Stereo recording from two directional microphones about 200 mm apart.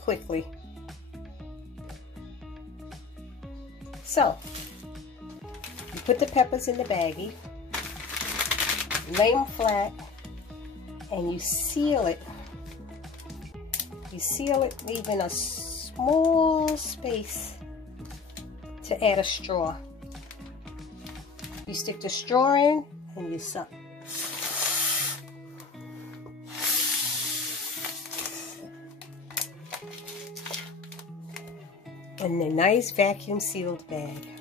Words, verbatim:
quickly. So, you put the peppers in the baggie, lay them flat, and you seal it. You seal it, leaving a small space to add a straw. You stick the straw in and you suck. In a nice vacuum sealed bag.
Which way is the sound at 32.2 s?
35° left (ahead or behind).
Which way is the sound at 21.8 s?
20° left (ahead or behind).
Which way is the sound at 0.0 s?
30° left (ahead or behind).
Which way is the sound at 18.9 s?
30° left (ahead or behind).